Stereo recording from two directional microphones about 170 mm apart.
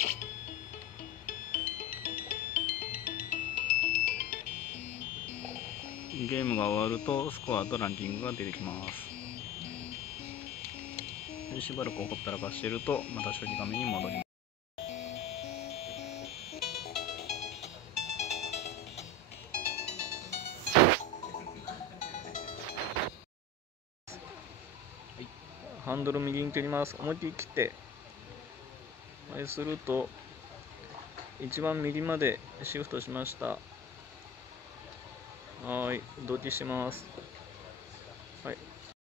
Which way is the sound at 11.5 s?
10° left (ahead or behind).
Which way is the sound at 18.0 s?
40° left (ahead or behind).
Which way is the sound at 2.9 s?
60° left (ahead or behind).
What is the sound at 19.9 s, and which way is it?
Music, 45° left (ahead or behind).